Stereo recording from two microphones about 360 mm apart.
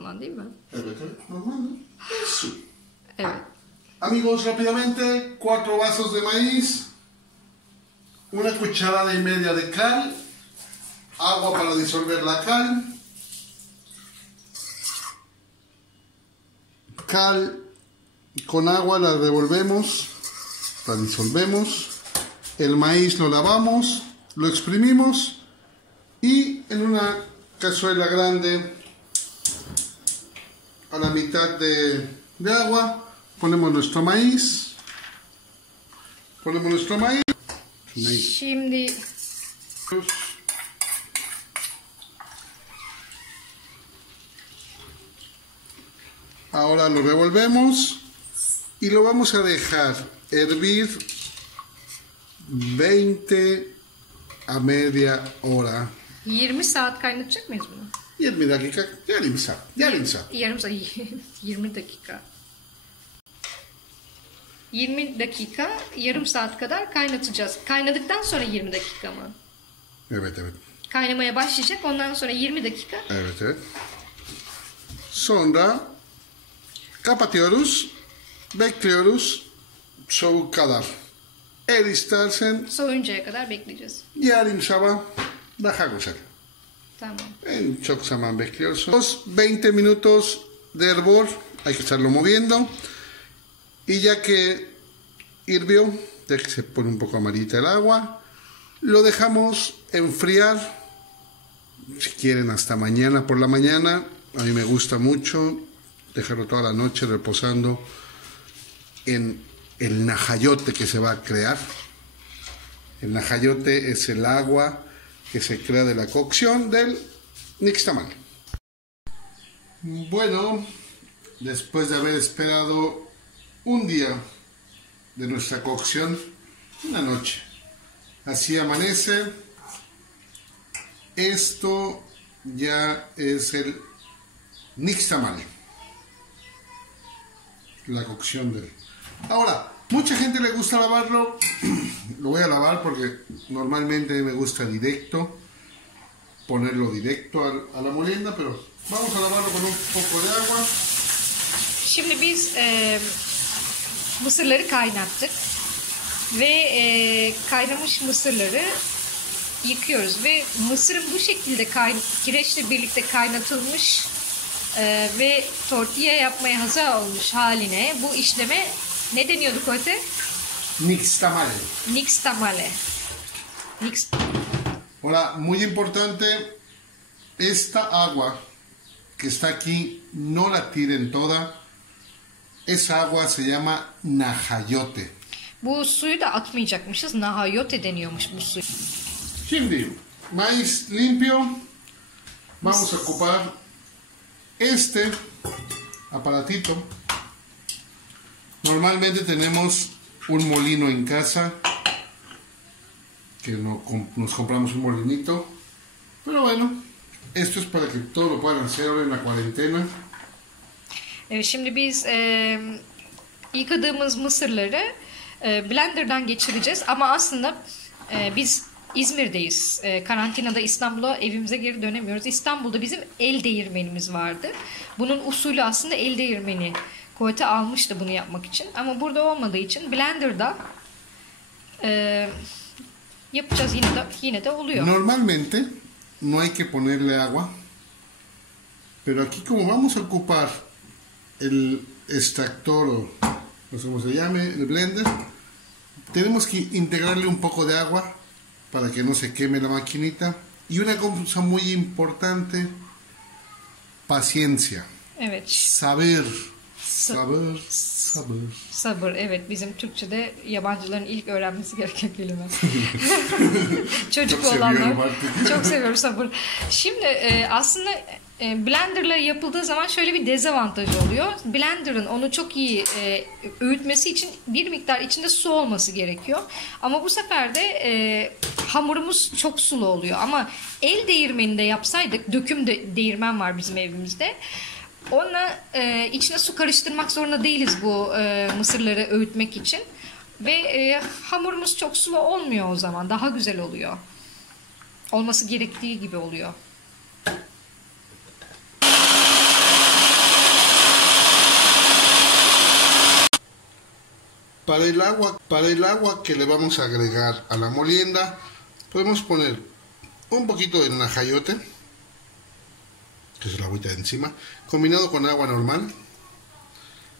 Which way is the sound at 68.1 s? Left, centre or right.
Left.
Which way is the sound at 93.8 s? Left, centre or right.
Left.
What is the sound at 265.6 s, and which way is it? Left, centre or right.
A woman's voice, centre.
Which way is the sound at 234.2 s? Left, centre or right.
Left.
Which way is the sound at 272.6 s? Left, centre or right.
Left.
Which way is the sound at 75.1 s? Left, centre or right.
Left.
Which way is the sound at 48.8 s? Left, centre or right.
Left.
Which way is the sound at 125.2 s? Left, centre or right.
Right.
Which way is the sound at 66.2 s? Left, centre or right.
Left.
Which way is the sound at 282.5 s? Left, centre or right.
Left.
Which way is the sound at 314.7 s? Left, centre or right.
Left.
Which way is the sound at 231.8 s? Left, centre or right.
Left.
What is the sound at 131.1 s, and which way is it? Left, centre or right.
Speech, right.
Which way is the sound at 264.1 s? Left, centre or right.
Centre.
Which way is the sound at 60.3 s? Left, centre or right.
Centre.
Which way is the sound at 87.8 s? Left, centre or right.
Left.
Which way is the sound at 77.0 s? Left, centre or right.
Left.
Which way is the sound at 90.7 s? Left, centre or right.
Left.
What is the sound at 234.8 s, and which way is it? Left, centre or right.
A man's voice, right.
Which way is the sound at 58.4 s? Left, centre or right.
Left.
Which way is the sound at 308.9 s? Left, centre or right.
Left.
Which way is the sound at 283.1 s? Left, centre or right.
Centre.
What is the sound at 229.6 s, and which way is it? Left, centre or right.
A woman's voice, centre.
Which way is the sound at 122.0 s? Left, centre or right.
Right.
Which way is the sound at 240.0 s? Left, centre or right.
Right.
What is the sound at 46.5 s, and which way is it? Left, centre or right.
Speech, left.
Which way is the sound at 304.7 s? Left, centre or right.
Left.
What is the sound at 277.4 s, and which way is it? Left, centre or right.
Speech, left.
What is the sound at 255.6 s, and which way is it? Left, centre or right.
Speech, right.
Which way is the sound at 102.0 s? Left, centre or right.
Left.